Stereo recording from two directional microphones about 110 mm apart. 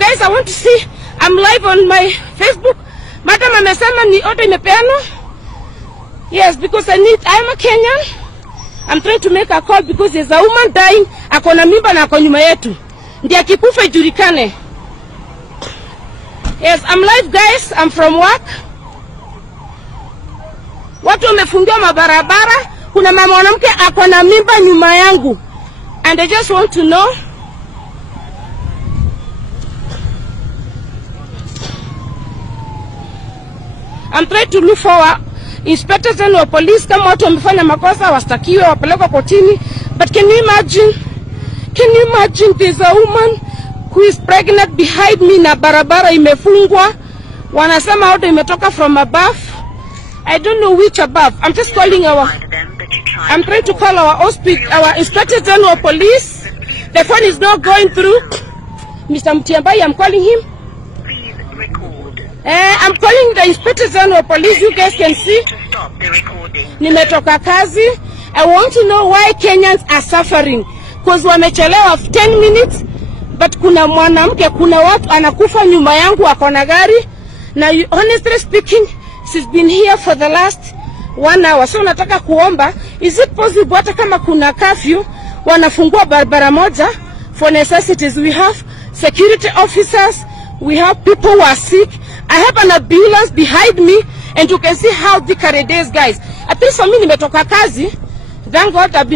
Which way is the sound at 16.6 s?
Centre (ahead or behind).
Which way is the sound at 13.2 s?
5° left (ahead or behind).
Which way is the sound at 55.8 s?
5° right (ahead or behind).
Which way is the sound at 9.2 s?
10° right (ahead or behind).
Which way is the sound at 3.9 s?
10° right (ahead or behind).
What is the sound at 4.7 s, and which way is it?
Speech, 10° right (ahead or behind).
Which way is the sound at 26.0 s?
10° right (ahead or behind).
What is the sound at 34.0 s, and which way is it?
Speech, centre (ahead or behind).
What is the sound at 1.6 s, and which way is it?
Speech, 15° right (ahead or behind).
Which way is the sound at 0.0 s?
5° right (ahead or behind).